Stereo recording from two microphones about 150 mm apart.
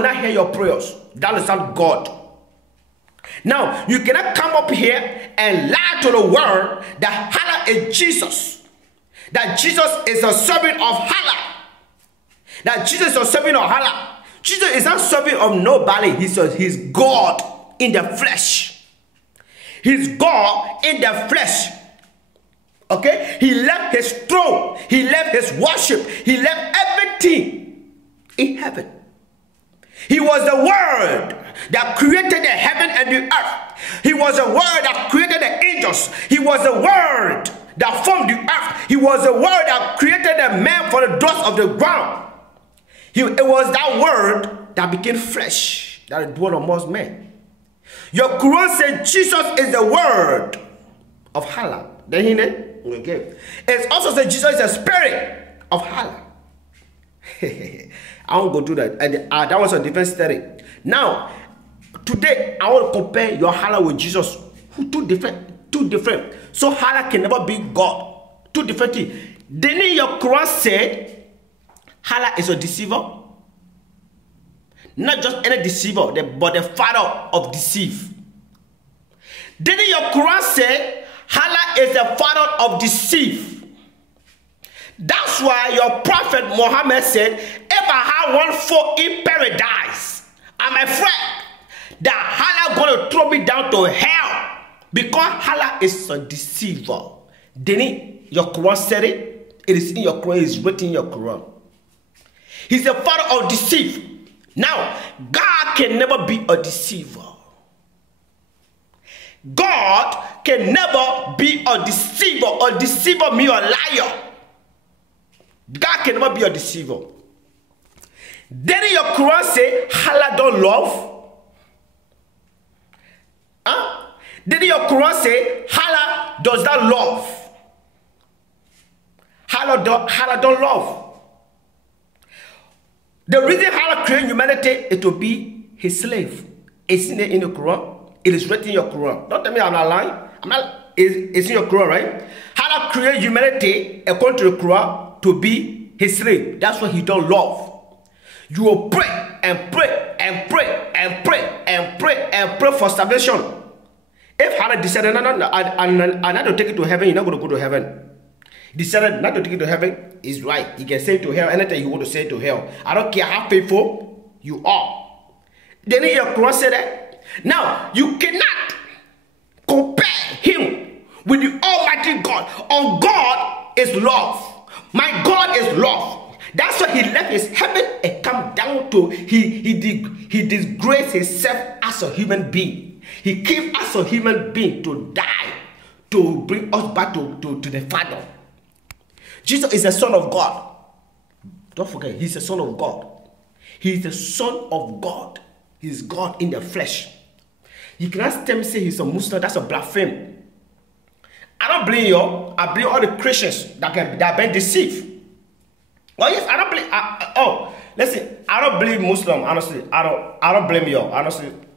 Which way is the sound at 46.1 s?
20° right (ahead or behind).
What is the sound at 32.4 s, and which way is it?
A man's voice, 10° right (ahead or behind).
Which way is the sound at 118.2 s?
15° right (ahead or behind).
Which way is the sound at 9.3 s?
10° right (ahead or behind).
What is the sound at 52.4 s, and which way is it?
A man's voice, 25° right (ahead or behind).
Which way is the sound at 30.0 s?
10° right (ahead or behind).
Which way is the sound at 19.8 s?
10° right (ahead or behind).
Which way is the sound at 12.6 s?
10° right (ahead or behind).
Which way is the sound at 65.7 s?
15° right (ahead or behind).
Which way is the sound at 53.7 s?
10° right (ahead or behind).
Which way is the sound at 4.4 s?
10° right (ahead or behind).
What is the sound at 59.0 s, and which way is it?
Speech, 10° right (ahead or behind).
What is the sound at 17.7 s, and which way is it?
Music, 5° right (ahead or behind).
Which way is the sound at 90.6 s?
10° right (ahead or behind).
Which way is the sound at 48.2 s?
10° right (ahead or behind).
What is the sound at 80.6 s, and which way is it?
Speech, 15° right (ahead or behind).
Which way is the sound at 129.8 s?
10° right (ahead or behind).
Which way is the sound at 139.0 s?
10° right (ahead or behind).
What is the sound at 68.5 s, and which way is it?
Speech, 10° right (ahead or behind).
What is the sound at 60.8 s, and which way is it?
A man's voice, 10° right (ahead or behind).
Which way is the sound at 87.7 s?
15° right (ahead or behind).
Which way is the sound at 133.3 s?
10° right (ahead or behind).